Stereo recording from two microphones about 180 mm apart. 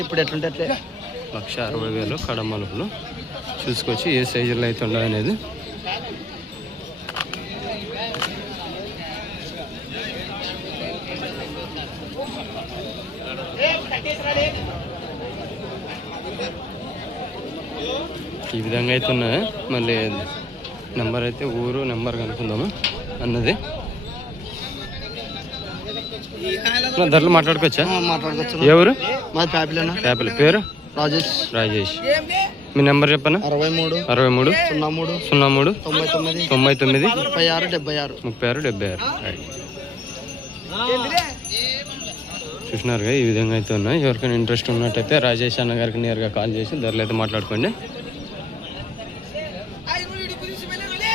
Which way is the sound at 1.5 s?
Centre (ahead or behind).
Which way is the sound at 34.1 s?
5° left (ahead or behind).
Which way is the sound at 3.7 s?
20° right (ahead or behind).